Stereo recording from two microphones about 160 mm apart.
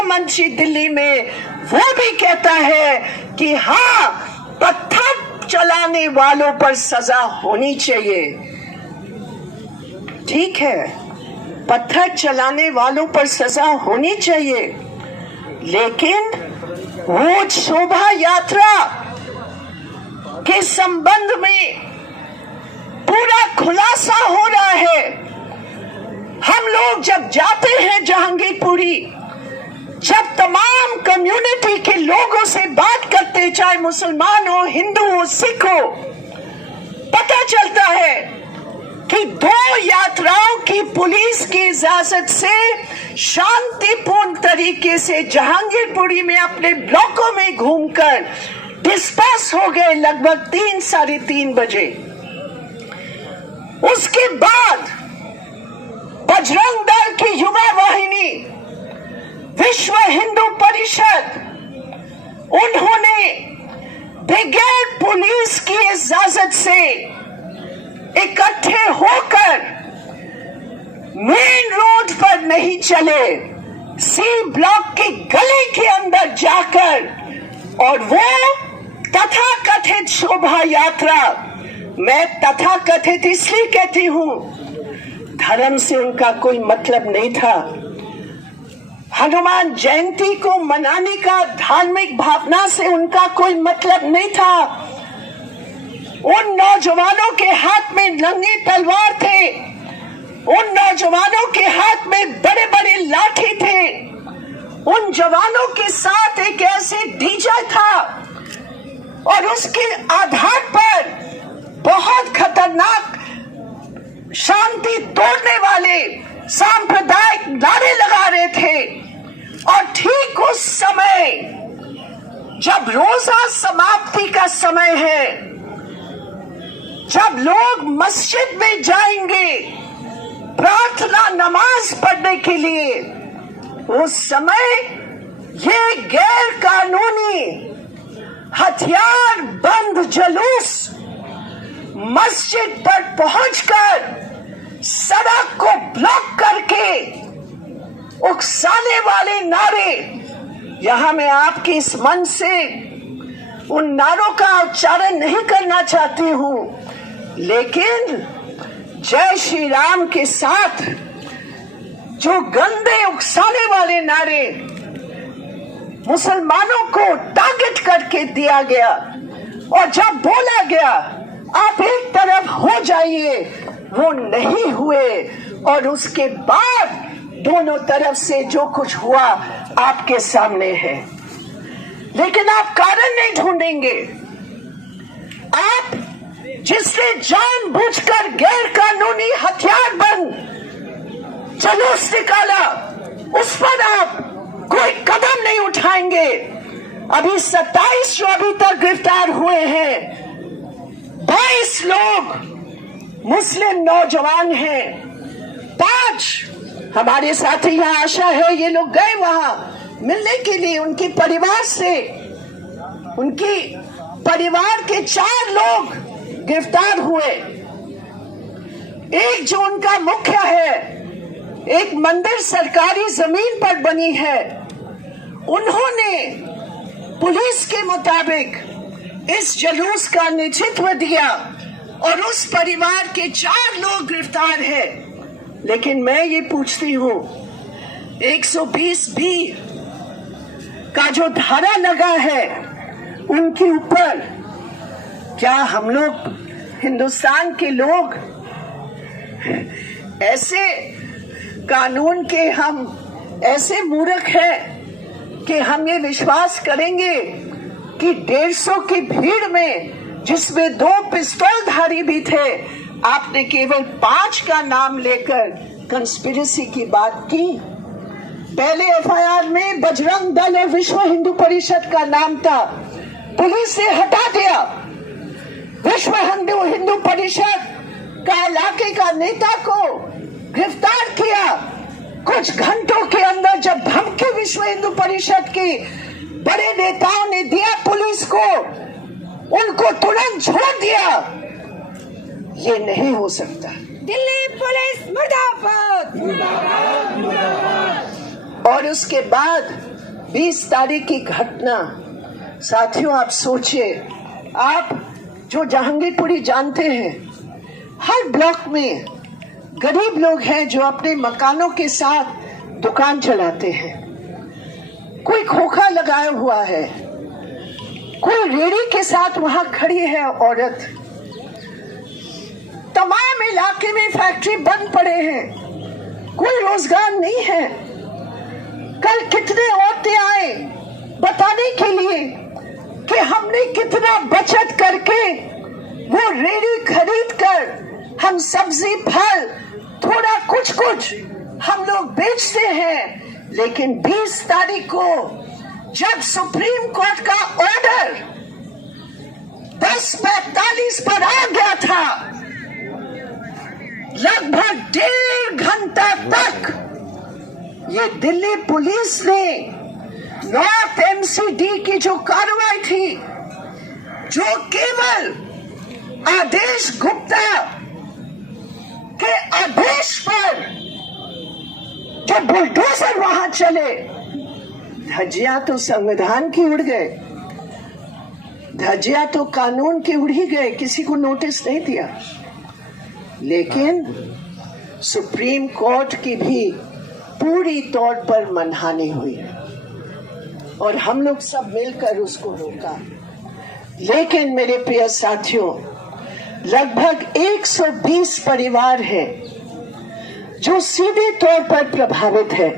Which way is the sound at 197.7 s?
40° left (ahead or behind).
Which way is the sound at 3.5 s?
20° left (ahead or behind).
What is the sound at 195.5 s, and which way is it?
A woman's voice, 30° left (ahead or behind).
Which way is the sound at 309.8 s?
20° left (ahead or behind).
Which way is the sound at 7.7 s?
40° left (ahead or behind).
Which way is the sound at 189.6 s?
30° left (ahead or behind).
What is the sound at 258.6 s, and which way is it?
A man's voice, 30° left (ahead or behind).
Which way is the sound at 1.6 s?
Centre (ahead or behind).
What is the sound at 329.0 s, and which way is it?
A woman's voice, 30° left (ahead or behind).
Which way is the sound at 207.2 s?
30° left (ahead or behind).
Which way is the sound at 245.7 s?
20° left (ahead or behind).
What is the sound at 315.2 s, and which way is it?
A woman's voice, 25° left (ahead or behind).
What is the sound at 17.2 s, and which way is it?
A man's voice, centre (ahead or behind).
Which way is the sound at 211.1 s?
25° left (ahead or behind).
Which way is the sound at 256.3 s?
10° left (ahead or behind).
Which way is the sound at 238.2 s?
20° left (ahead or behind).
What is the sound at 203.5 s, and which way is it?
A man's voice, 10° left (ahead or behind).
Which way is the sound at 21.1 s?
Centre (ahead or behind).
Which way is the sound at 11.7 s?
Centre (ahead or behind).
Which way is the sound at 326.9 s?
25° left (ahead or behind).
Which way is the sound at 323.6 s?
30° left (ahead or behind).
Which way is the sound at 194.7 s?
35° left (ahead or behind).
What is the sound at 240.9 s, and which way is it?
A man's voice, 20° left (ahead or behind).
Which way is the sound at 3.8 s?
Centre (ahead or behind).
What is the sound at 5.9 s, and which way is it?
A man's voice, centre (ahead or behind).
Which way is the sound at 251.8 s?
10° left (ahead or behind).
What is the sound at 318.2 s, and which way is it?
A woman's voice, 25° left (ahead or behind).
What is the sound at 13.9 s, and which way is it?
A man's voice, centre (ahead or behind).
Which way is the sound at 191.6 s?
30° left (ahead or behind).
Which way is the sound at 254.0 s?
10° left (ahead or behind).